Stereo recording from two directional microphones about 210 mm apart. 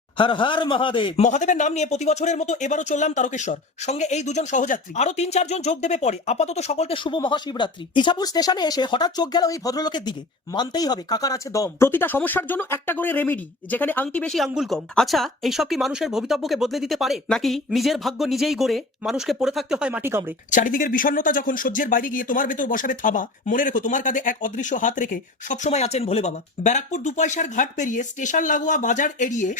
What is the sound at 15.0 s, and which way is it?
Speech, centre (ahead or behind).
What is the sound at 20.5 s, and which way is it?
Speech, 40° left (ahead or behind).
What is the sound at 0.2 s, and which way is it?
Speech, 25° left (ahead or behind).